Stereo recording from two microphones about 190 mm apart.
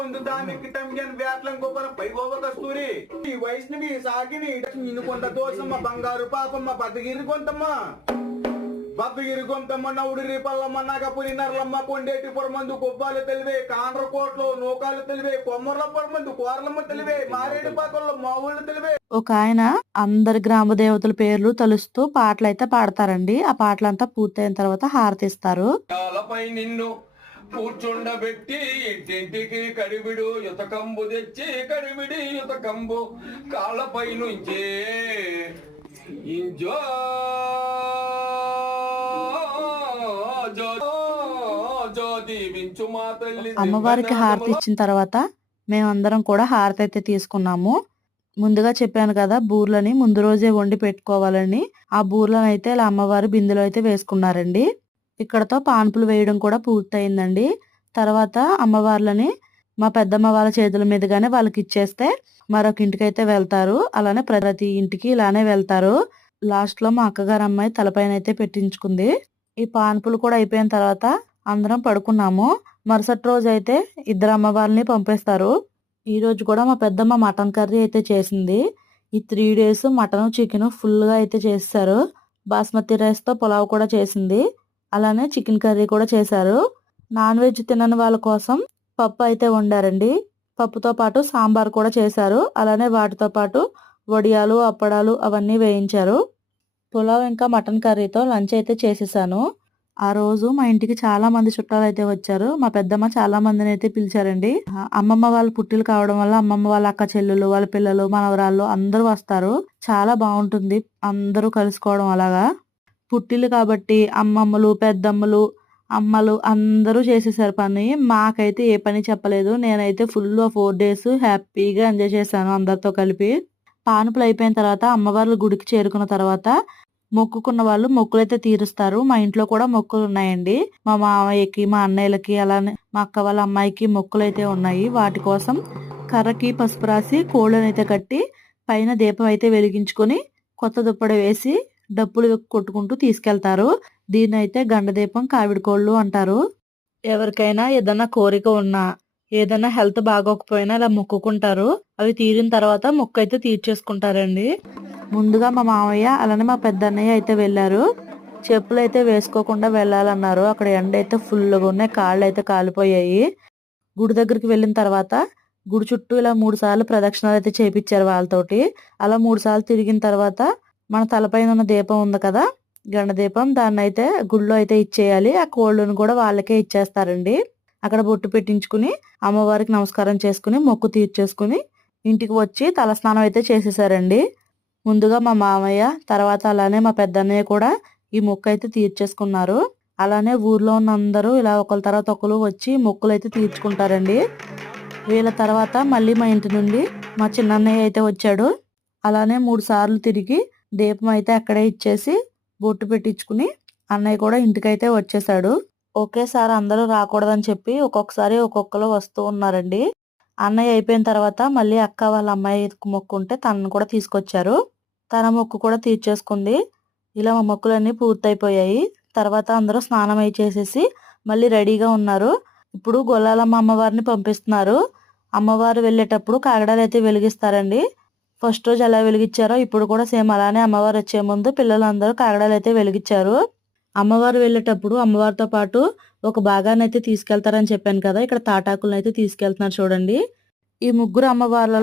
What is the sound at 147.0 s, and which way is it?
Speech, 15° left (ahead or behind).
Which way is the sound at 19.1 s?
Centre (ahead or behind).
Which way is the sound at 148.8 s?
15° left (ahead or behind).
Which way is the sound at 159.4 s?
Centre (ahead or behind).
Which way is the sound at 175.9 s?
Centre (ahead or behind).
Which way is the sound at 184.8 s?
5° right (ahead or behind).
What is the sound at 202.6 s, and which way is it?
Speech, centre (ahead or behind).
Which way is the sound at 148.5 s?
5° left (ahead or behind).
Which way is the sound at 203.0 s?
15° left (ahead or behind).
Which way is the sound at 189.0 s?
Centre (ahead or behind).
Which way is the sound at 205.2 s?
Centre (ahead or behind).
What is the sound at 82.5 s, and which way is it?
Speech, centre (ahead or behind).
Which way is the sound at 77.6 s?
15° left (ahead or behind).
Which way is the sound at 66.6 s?
Centre (ahead or behind).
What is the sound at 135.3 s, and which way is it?
A woman's voice, 10° right (ahead or behind).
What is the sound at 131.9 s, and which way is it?
A woman's voice, 5° right (ahead or behind).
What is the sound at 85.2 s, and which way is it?
Speech, 10° left (ahead or behind).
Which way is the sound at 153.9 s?
5° left (ahead or behind).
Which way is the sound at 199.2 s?
15° left (ahead or behind).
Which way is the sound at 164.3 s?
5° left (ahead or behind).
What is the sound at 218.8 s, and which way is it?
Speech, 5° left (ahead or behind).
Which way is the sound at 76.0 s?
15° left (ahead or behind).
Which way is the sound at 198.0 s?
Centre (ahead or behind).